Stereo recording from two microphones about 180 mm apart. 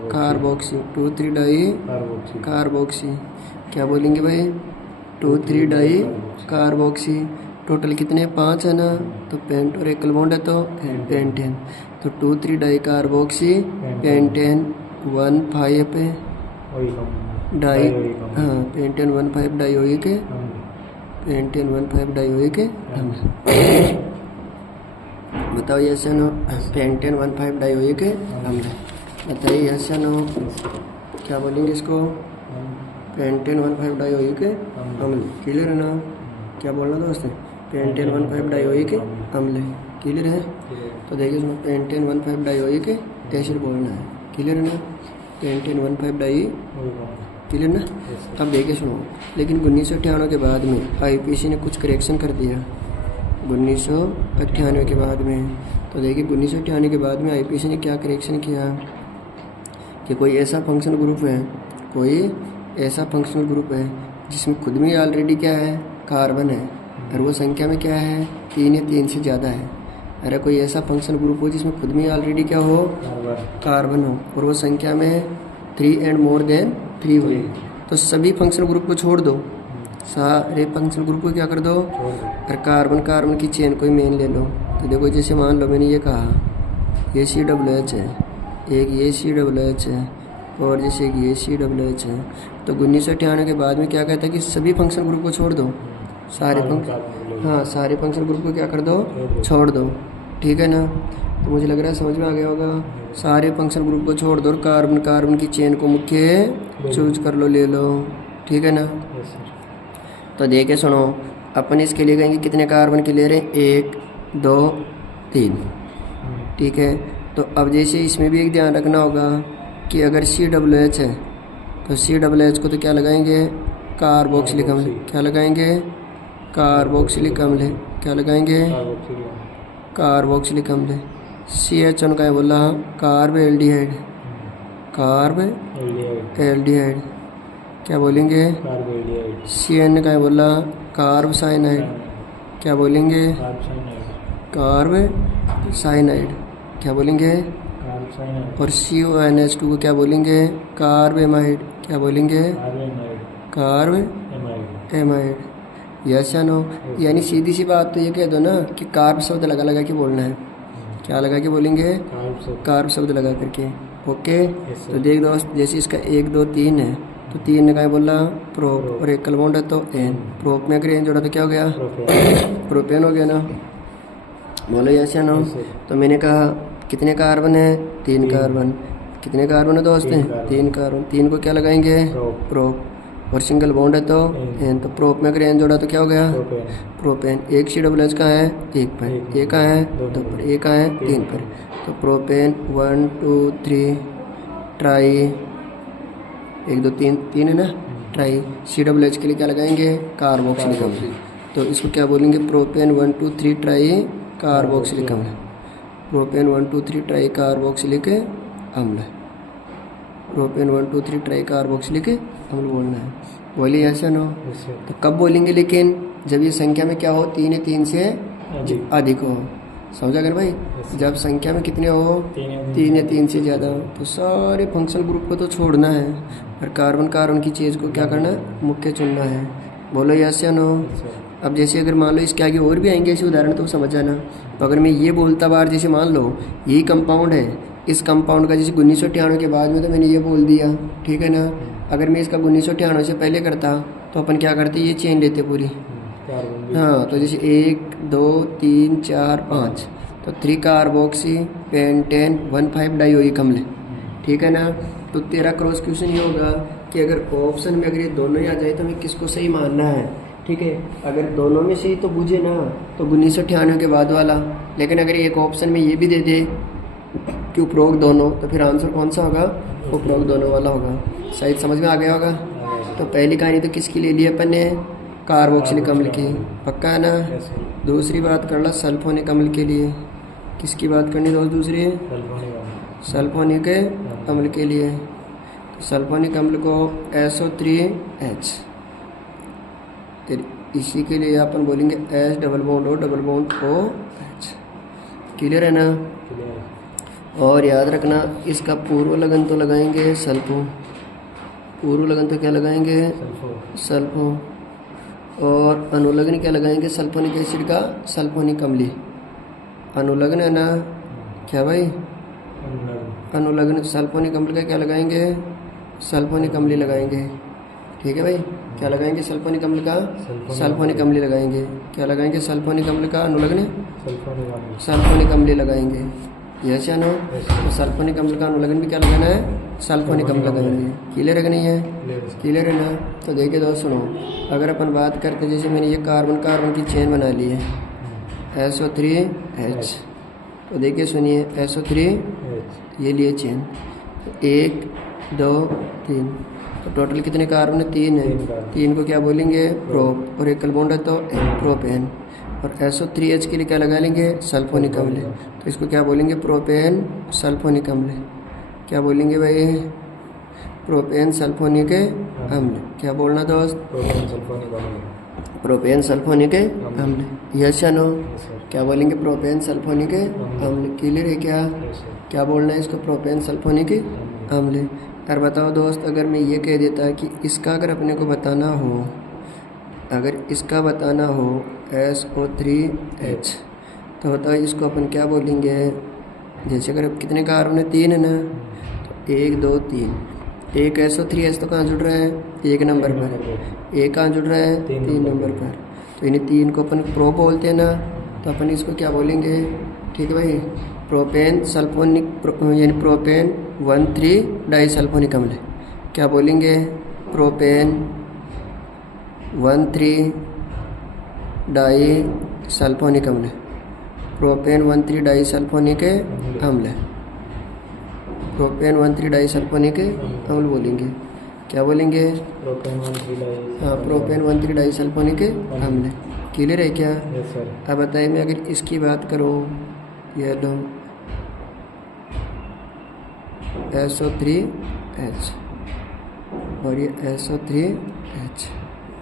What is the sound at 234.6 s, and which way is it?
A man's voice, 60° left (ahead or behind).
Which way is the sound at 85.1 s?
65° left (ahead or behind).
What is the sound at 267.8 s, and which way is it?
A man's voice, 50° left (ahead or behind).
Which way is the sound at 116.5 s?
75° left (ahead or behind).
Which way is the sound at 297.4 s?
55° left (ahead or behind).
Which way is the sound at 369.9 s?
45° left (ahead or behind).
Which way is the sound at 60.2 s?
55° left (ahead or behind).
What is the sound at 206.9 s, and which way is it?
Speech, 65° left (ahead or behind).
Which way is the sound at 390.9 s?
60° left (ahead or behind).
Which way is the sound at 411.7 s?
60° left (ahead or behind).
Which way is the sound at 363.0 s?
55° left (ahead or behind).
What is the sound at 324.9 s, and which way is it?
A man's voice, 55° left (ahead or behind).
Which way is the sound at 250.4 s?
55° left (ahead or behind).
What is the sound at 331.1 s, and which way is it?
A man's voice, 50° left (ahead or behind).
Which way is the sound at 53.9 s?
65° left (ahead or behind).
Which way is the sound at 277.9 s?
55° left (ahead or behind).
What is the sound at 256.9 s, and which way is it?
A man's voice, 60° left (ahead or behind).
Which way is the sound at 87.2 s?
65° left (ahead or behind).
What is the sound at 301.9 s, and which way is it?
A man's voice, 55° left (ahead or behind).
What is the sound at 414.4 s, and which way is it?
Speech, 65° left (ahead or behind).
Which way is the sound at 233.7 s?
90° left.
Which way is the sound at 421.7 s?
60° left (ahead or behind).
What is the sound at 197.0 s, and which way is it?
Speech, 70° left (ahead or behind).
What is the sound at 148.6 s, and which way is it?
Speech, 70° left (ahead or behind).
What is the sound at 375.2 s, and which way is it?
A man's voice, 60° left (ahead or behind).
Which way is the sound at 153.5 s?
75° left (ahead or behind).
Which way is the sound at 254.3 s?
65° left (ahead or behind).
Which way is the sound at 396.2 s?
60° left (ahead or behind).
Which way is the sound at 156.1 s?
70° left (ahead or behind).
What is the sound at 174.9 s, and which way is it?
Speech, 70° left (ahead or behind).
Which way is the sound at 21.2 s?
60° left (ahead or behind).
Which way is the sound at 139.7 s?
70° left (ahead or behind).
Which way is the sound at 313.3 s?
55° left (ahead or behind).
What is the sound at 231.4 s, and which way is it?
Speech, 60° left (ahead or behind).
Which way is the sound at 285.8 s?
50° left (ahead or behind).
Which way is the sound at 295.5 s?
55° left (ahead or behind).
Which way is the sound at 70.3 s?
55° left (ahead or behind).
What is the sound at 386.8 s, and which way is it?
A man's voice, 60° left (ahead or behind).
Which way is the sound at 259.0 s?
50° left (ahead or behind).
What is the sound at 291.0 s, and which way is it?
Speech, 55° left (ahead or behind).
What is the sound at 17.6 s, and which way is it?
Speech, 60° left (ahead or behind).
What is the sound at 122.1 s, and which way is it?
Speech, 70° left (ahead or behind).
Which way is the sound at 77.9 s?
65° left (ahead or behind).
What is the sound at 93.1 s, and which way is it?
A man's voice, 65° left (ahead or behind).